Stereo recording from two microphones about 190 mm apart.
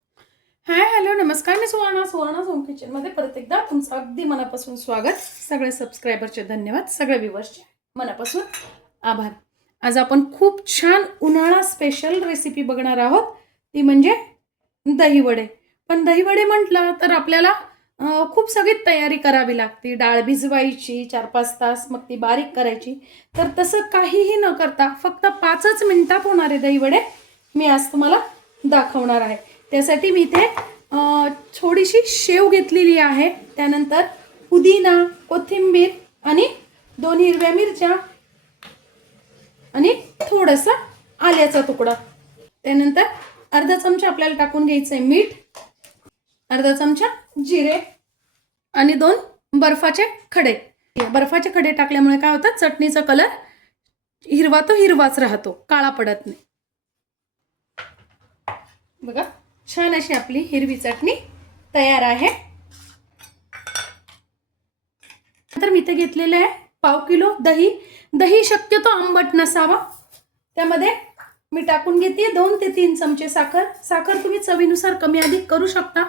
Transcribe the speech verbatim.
Hi hello नमस्कार, मी Suvarna Suvarna home किचनमध्ये परत एकदा तुमचं अगदी मनापासून स्वागत. सगळे सबस्क्रायबरचे धन्यवाद, सगळे व्ह्यूअर्सचे मनापासून आभार. आज आपण खूप छान उन्हाळा स्पेशल रेसिपी बघणार आहोत, ती म्हणजे दहीवडे. पण दहीवडे म्हटलं तर आपल्याला खूप सगळी तयारी करावी लागते. डाळ भिजवायची चार पाच तास, मग ती बारीक करायची. तर तसं काहीही न करता फक्त पाचच मिनिटात होणारे दहीवडे मी आज तुम्हाला दाखवणार आहे. त्यासाठी मी इथे थोडीशी शेव घेतलेली आहे, त्यानंतर पुदिना, कोथिंबीर आणि दोन हिरव्या मिरच्या आणि थोडासा आल्याचा तुकडा. त्यानंतर अर्धा चमचा आपल्याला टाकून घ्यायचं आहे मीठ, अर्धा चमचा जिरे आणि दोन बर्फाचे खडे. बर्फाचे खडे टाकल्यामुळे काय होतं, चटणीचा कलर हिरवा तो हिरवाच राहतो, काळा पडत नाही. बघा छान अशी आपली हिरवी चटणी तयार आहे. नंतर मी इथे घेतलेलं आहे पाव किलो दही. दही शक्यतो आंबट नसावा. त्यामध्ये मी टाकून घेते दोन ते तीन चमचे साखर. साखर तुम्ही चवीनुसार कमी अधिक करू शकता.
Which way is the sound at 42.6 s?
50° right (ahead or behind).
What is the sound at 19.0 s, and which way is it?
A woman's voice, 60° right (ahead or behind).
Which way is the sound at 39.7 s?
45° right (ahead or behind).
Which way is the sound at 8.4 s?
35° right (ahead or behind).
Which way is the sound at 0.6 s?
55° right (ahead or behind).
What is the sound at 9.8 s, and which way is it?
Speech, 60° right (ahead or behind).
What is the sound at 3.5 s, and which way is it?
Speech, 35° right (ahead or behind).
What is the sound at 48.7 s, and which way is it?
A woman's voice, 65° right (ahead or behind).